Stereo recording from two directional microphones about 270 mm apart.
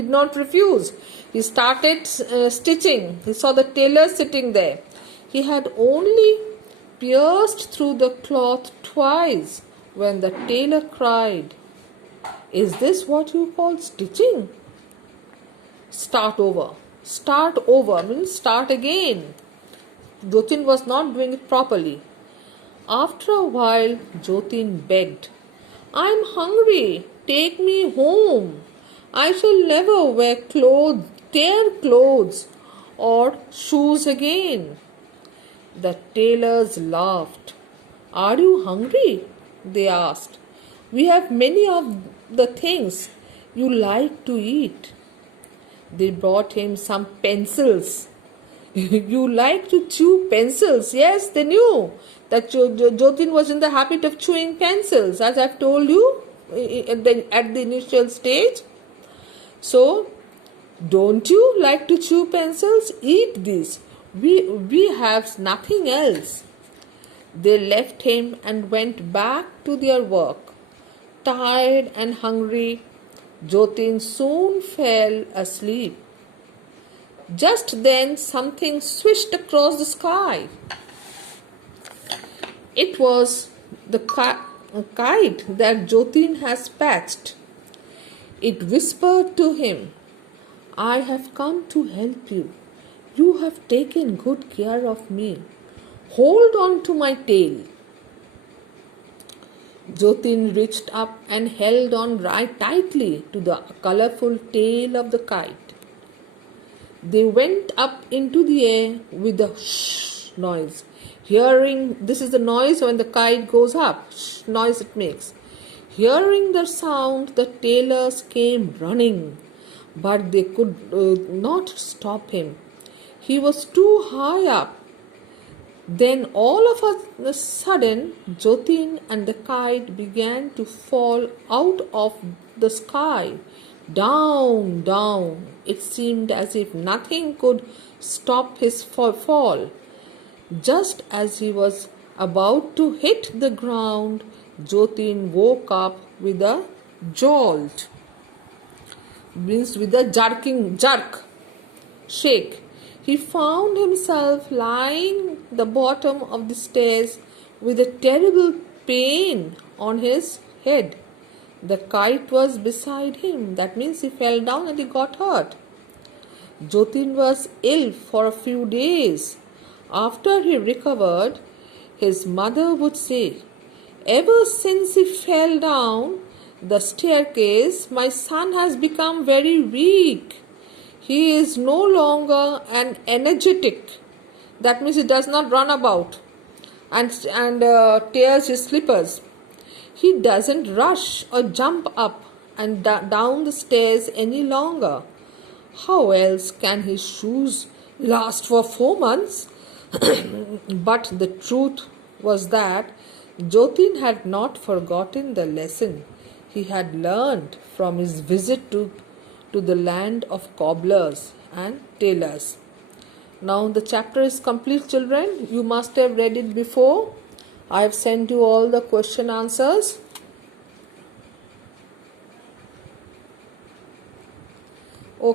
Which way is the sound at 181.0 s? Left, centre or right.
Centre.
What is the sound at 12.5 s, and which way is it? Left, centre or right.
A woman's voice, centre.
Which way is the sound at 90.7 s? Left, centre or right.
Centre.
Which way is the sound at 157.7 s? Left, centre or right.
Centre.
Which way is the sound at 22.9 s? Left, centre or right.
Centre.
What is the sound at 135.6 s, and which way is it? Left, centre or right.
A woman's voice, centre.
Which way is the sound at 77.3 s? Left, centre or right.
Centre.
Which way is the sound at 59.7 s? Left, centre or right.
Centre.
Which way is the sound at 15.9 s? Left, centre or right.
Centre.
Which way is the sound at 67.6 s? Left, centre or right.
Centre.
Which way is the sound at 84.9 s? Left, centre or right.
Centre.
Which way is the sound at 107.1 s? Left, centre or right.
Centre.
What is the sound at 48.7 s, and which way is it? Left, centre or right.
A woman's voice, centre.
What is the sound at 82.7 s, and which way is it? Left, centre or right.
A woman's voice, centre.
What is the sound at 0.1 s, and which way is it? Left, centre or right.
A woman's voice, centre.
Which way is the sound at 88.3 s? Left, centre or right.
Centre.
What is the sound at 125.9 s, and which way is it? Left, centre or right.
A woman's voice, centre.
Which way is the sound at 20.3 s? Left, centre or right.
Centre.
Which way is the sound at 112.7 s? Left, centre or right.
Centre.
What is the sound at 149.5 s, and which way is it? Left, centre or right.
A woman's voice, right.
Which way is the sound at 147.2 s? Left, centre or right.
Right.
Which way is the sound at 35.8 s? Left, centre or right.
Centre.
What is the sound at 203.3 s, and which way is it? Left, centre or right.
Speech, centre.